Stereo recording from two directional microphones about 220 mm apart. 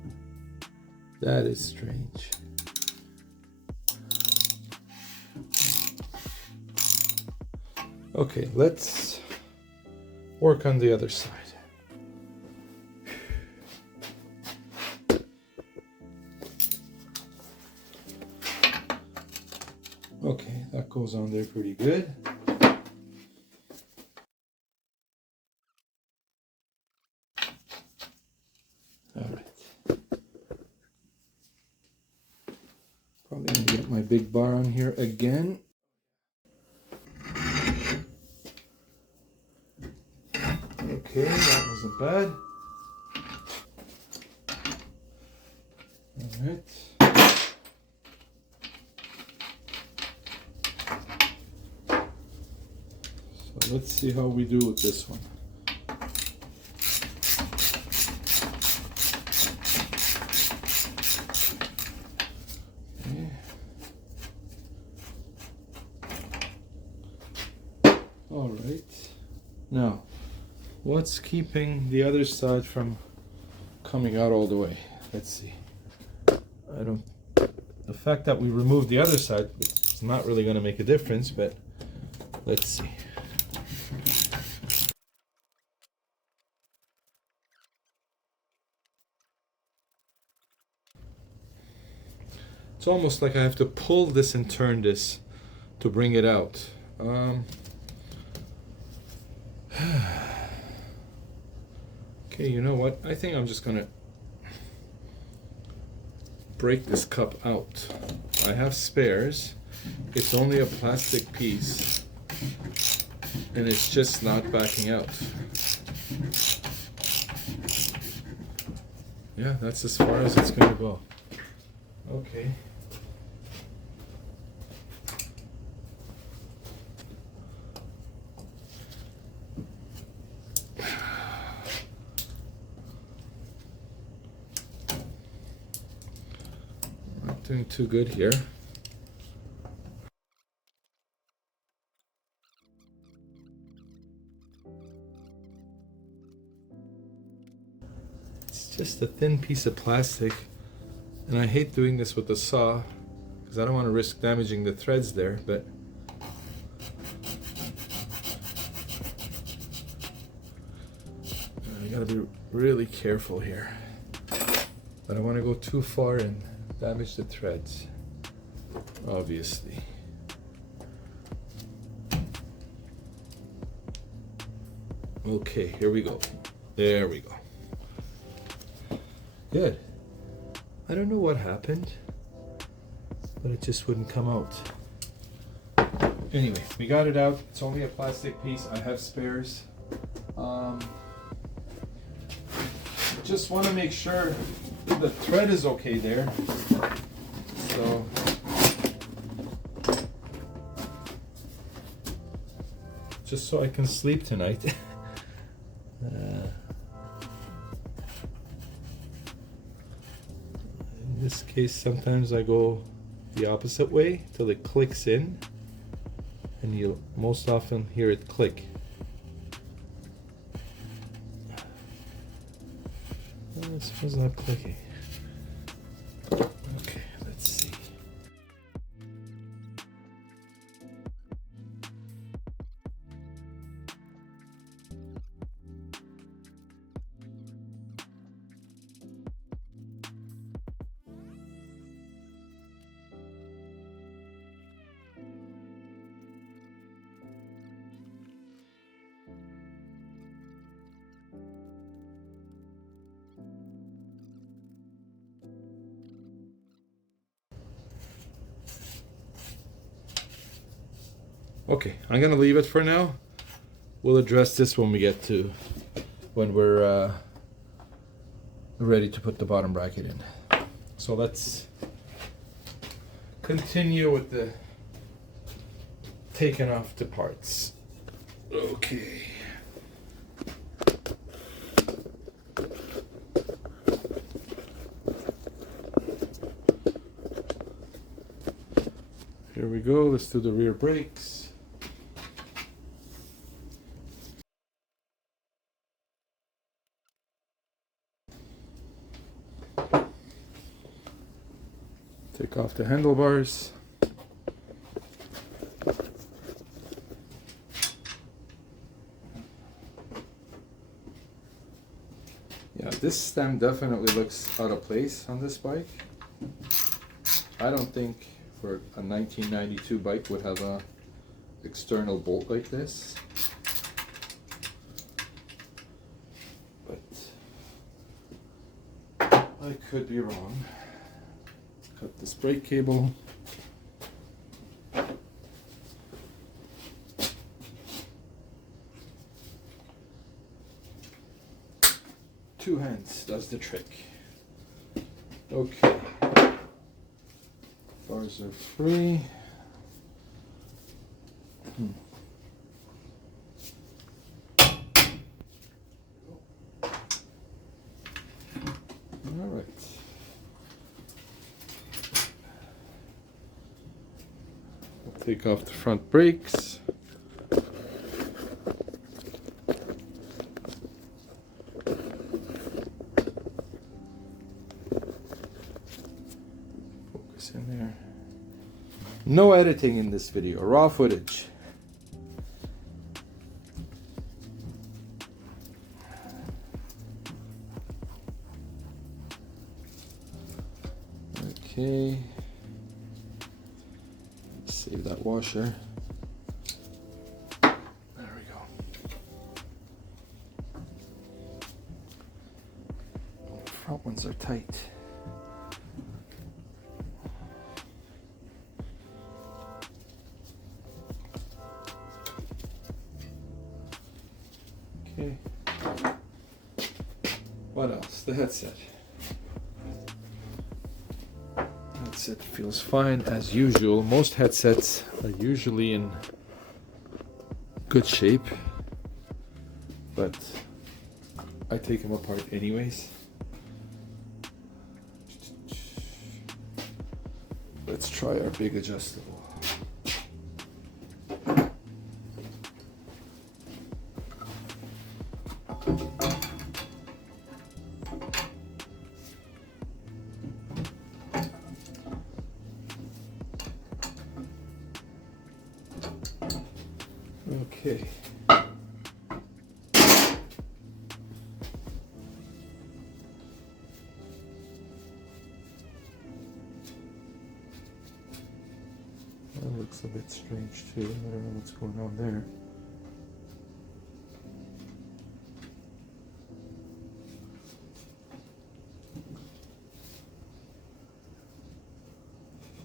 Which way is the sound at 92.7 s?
55° right (ahead or behind).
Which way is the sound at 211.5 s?
40° right (ahead or behind).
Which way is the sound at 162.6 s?
55° right (ahead or behind).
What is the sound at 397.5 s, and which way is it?
Chopping, centre (ahead or behind).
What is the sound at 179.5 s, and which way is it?
Speech, 30° right (ahead or behind).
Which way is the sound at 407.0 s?
Centre (ahead or behind).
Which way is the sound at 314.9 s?
15° left (ahead or behind).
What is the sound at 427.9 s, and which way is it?
Speech, 55° left (ahead or behind).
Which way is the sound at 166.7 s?
Centre (ahead or behind).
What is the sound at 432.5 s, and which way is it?
Speech, 40° left (ahead or behind).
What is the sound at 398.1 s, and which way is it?
Music, 15° right (ahead or behind).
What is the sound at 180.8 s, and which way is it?
Speech, 45° right (ahead or behind).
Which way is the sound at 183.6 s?
45° right (ahead or behind).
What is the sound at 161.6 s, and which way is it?
Beatboxing, centre (ahead or behind).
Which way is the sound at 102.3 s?
55° right (ahead or behind).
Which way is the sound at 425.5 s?
50° left (ahead or behind).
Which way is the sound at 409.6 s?
Centre (ahead or behind).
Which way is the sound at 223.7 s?
35° right (ahead or behind).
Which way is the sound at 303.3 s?
10° right (ahead or behind).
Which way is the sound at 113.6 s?
55° right (ahead or behind).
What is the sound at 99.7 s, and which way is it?
Sigh, 40° right (ahead or behind).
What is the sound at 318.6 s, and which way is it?
Speech, 15° left (ahead or behind).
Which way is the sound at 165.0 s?
55° right (ahead or behind).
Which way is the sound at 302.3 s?
20° left (ahead or behind).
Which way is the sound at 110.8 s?
55° right (ahead or behind).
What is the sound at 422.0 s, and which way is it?
Speech, centre (ahead or behind).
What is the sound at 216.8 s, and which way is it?
Speech, 40° right (ahead or behind).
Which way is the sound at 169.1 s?
55° right (ahead or behind).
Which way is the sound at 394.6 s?
25° right (ahead or behind).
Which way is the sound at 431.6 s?
30° left (ahead or behind).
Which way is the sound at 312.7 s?
15° left (ahead or behind).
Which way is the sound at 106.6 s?
55° right (ahead or behind).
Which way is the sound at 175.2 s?
55° right (ahead or behind).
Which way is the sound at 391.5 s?
20° right (ahead or behind).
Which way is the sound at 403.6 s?
5° right (ahead or behind).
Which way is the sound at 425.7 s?
30° left (ahead or behind).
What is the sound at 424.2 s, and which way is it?
Speech, 35° left (ahead or behind).